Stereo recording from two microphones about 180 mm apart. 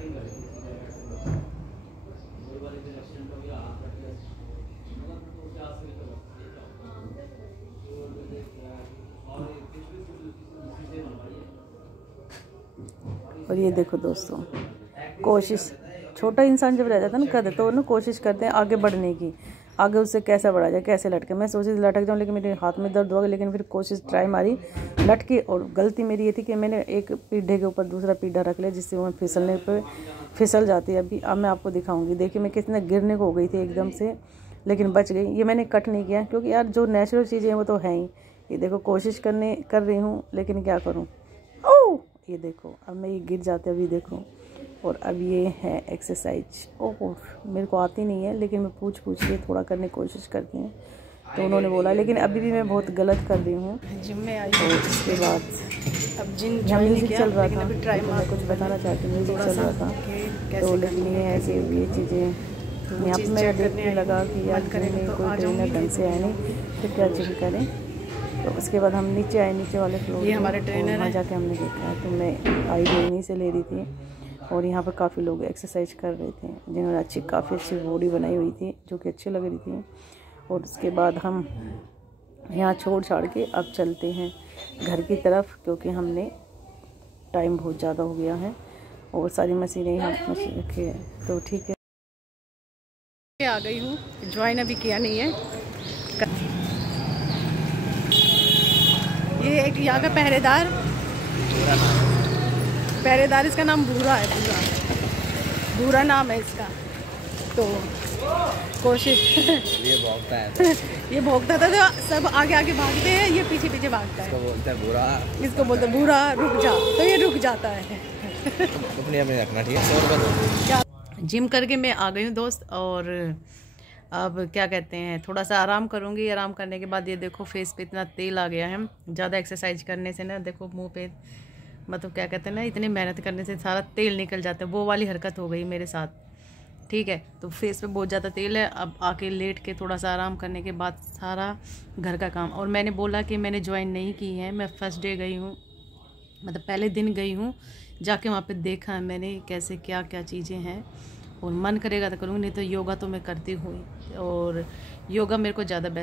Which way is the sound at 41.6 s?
15° right (ahead or behind).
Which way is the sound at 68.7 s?
5° right (ahead or behind).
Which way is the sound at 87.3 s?
5° right (ahead or behind).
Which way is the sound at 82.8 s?
5° right (ahead or behind).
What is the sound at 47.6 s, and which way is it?
Speech, 15° right (ahead or behind).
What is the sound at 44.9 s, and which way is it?
Speech, 10° right (ahead or behind).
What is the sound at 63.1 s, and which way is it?
A woman's voice, 5° right (ahead or behind).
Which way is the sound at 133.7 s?
5° left (ahead or behind).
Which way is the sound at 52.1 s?
10° right (ahead or behind).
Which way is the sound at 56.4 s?
5° right (ahead or behind).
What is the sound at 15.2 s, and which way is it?
A woman's voice, 20° right (ahead or behind).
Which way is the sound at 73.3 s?
5° right (ahead or behind).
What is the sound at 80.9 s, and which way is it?
Speech, 15° right (ahead or behind).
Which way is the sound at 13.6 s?
20° right (ahead or behind).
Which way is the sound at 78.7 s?
5° right (ahead or behind).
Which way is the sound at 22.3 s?
5° right (ahead or behind).